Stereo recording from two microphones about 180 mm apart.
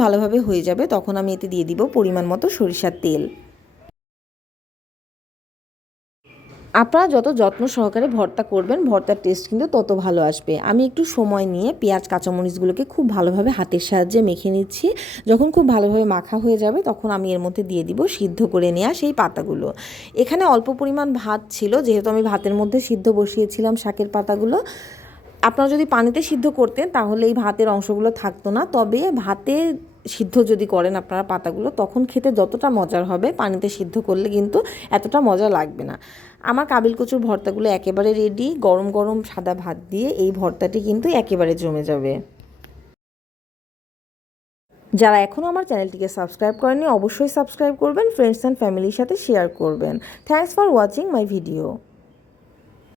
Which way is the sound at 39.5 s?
15° right (ahead or behind).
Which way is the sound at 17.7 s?
5° right (ahead or behind).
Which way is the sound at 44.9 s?
10° left (ahead or behind).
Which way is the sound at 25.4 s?
Centre (ahead or behind).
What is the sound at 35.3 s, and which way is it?
A woman's voice, centre (ahead or behind).